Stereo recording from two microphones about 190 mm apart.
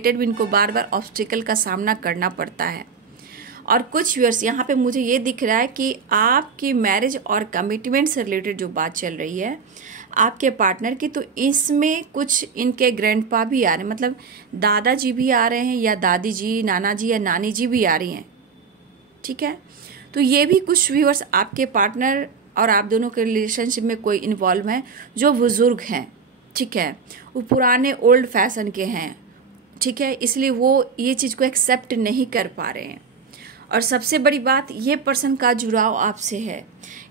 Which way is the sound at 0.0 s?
50° right (ahead or behind).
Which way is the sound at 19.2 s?
50° right (ahead or behind).